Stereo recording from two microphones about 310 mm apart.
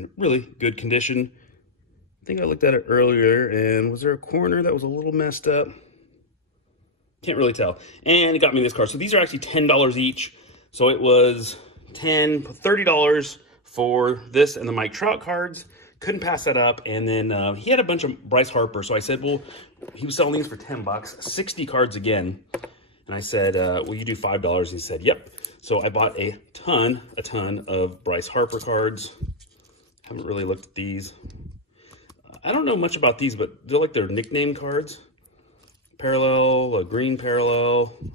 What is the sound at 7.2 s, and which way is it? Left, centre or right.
Speech, left.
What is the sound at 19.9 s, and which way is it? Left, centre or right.
Speech, centre.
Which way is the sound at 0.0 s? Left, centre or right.
Left.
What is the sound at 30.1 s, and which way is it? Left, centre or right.
Speech, centre.